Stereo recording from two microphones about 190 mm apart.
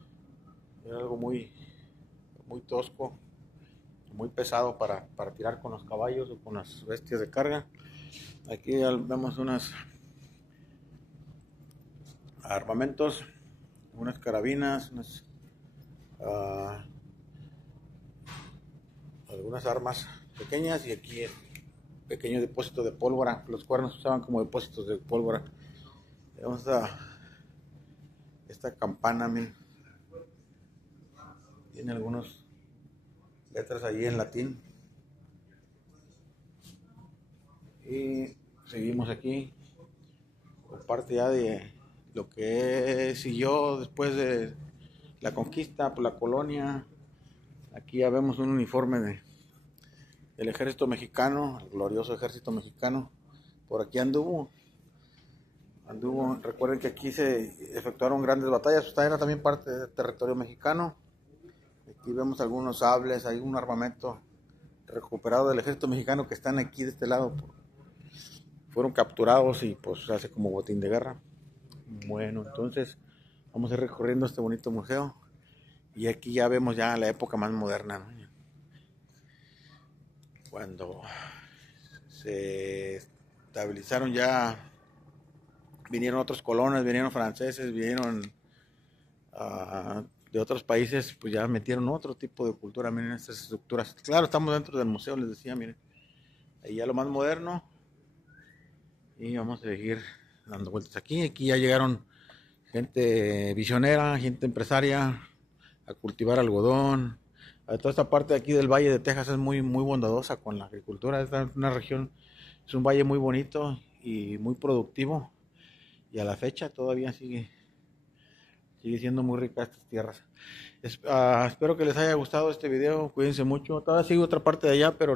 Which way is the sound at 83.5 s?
Centre (ahead or behind).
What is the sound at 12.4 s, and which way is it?
Speech, 10° right (ahead or behind).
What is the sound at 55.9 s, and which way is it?
Speech, 10° right (ahead or behind).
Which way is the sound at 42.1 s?
Centre (ahead or behind).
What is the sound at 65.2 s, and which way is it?
Speech, 15° right (ahead or behind).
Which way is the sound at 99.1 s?
Centre (ahead or behind).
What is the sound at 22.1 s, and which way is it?
Speech, 5° right (ahead or behind).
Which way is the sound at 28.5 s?
15° right (ahead or behind).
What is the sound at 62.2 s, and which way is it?
Speech, 20° right (ahead or behind).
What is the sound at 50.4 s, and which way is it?
Speech, 10° right (ahead or behind).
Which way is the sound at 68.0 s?
20° right (ahead or behind).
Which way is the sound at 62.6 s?
20° right (ahead or behind).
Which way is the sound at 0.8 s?
10° right (ahead or behind).